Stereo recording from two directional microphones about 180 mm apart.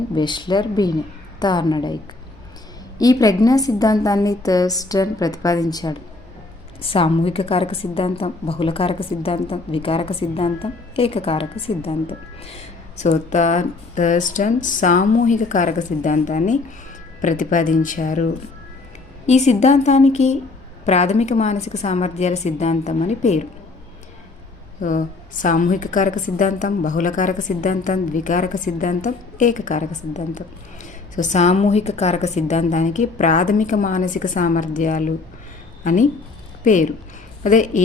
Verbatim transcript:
Wechsler been, థార్నడైక్. ఈ ప్రజ్ఞా సిద్ధాంతాన్ని Thurstone ప్రతిపాదించాడు. సామూహిక కారక సిద్ధాంతం, బహుళకారక సిద్ధాంతం, వికారక సిద్ధాంతం, ఏకకారక సిద్ధాంతం. సో థర్స్టన్ సామూహిక కారక సిద్ధాంతాన్ని ప్రతిపాదించారు. ఈ సిద్ధాంతానికి ప్రాథమిక మానసిక సామర్థ్యాల సిద్ధాంతం అని పేరు. సామూహిక కారక సిద్ధాంతం, బహుళకారక సిద్ధాంతం, ద్వికారక సిద్ధాంతం, ఏకకారక సిద్ధాంతం. సో సామూహిక కారక సిద్ధాంతానికి ప్రాథమిక మానసిక సామర్థ్యాలు అని పేరు. అదే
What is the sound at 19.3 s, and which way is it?
A woman's voice, 40° left (ahead or behind).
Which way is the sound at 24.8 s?
45° left (ahead or behind).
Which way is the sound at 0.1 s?
25° left (ahead or behind).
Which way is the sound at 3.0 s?
20° left (ahead or behind).